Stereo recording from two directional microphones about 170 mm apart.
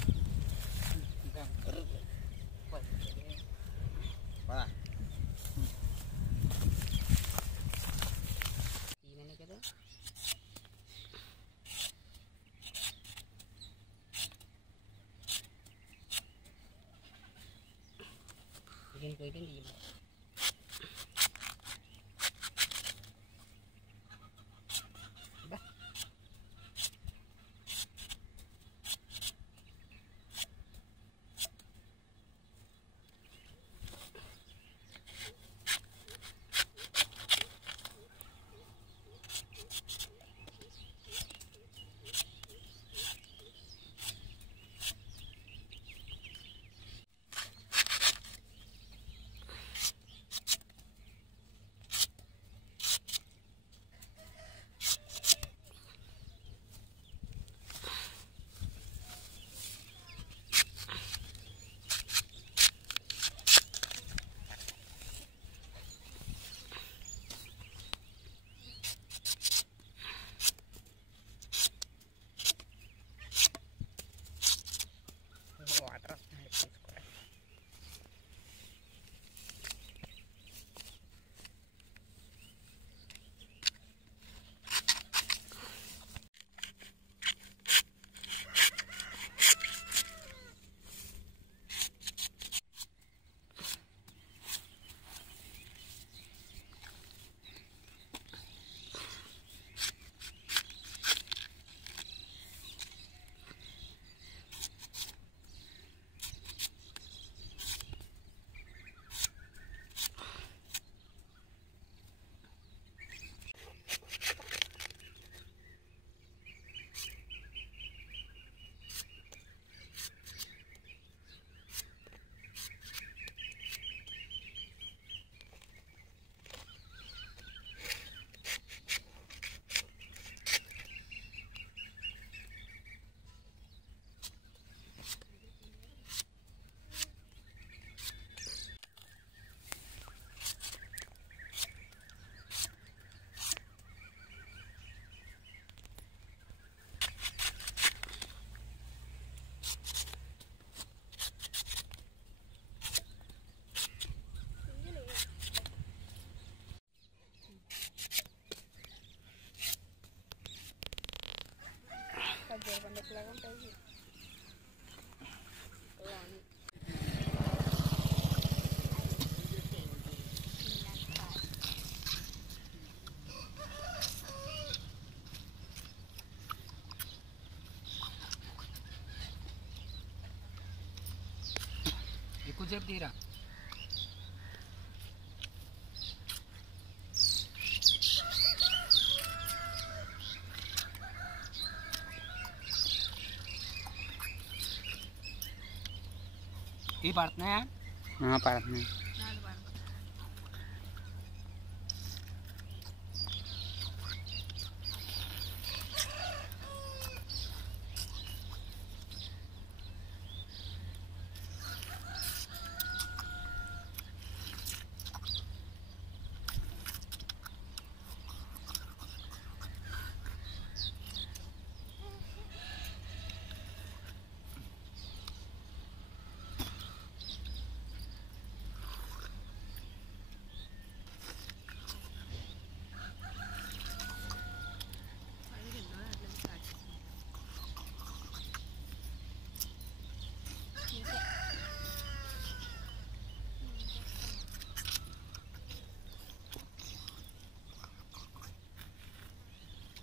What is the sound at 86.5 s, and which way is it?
Rub, 55° left (ahead or behind).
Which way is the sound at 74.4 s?
35° left (ahead or behind).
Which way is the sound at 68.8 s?
45° left (ahead or behind).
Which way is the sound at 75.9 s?
15° left (ahead or behind).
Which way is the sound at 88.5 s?
55° left (ahead or behind).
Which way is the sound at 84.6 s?
55° left (ahead or behind).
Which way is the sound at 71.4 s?
40° left (ahead or behind).